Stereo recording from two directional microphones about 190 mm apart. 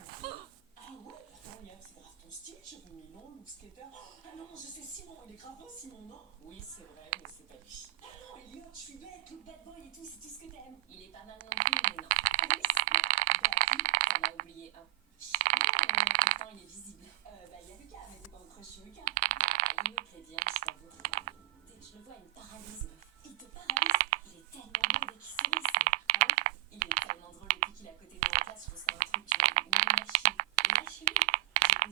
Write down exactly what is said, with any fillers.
Ah ouais, incroyable, c'est grave ton style, cheveux mi-longs, look skater. Ah non, je sais, Simon, il est grave beau, Simon, non? Oui, c'est vrai, mais c'est pas lui. Ah non, Elliot, je suis bête, le bad boy et tout, c'est tout ce que t'aimes. Il est pas mal non plus, mais non. Alice? Non. Becky? T'en as oublié un. Chien, pourtant il est visible. Euh, bah, il y a Lucas, mais t'es pas en crush sur Lucas. Bah, il me plaît bien, je t'avoue. Dès que je le vois, il me paralyse. Il te paralyse? Il est tellement beau dès qu'il sourit. Ah oui? Il est tellement drôle depuis qu'il est à côté de moi en classe, je trouve ça un truc, tu vois, une machine. Une machine?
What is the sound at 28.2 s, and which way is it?
Speech, 40° right (ahead or behind).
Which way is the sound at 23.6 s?
45° right (ahead or behind).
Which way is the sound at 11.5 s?
45° right (ahead or behind).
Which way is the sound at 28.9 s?
45° right (ahead or behind).